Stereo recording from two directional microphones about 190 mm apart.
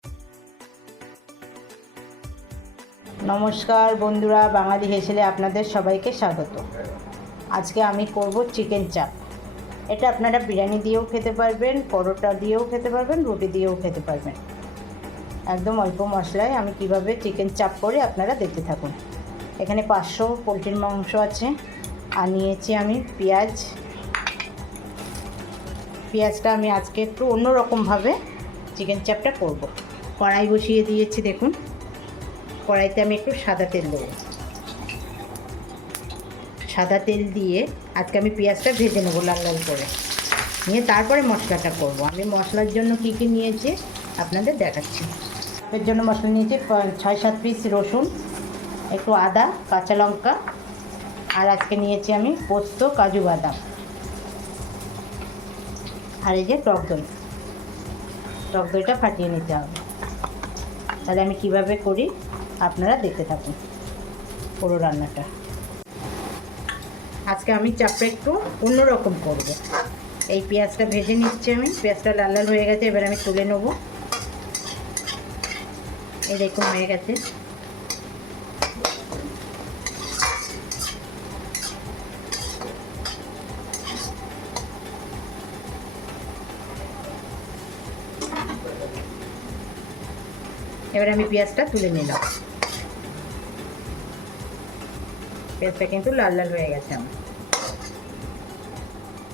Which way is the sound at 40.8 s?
45° left (ahead or behind).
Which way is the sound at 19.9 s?
20° left (ahead or behind).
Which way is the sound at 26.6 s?
30° left (ahead or behind).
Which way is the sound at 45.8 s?
20° left (ahead or behind).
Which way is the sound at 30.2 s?
40° left (ahead or behind).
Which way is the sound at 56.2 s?
40° left (ahead or behind).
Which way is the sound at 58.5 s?
35° left (ahead or behind).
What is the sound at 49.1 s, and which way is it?
Speech, 35° left (ahead or behind).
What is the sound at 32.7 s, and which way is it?
A woman's voice, 45° left (ahead or behind).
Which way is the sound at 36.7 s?
40° left (ahead or behind).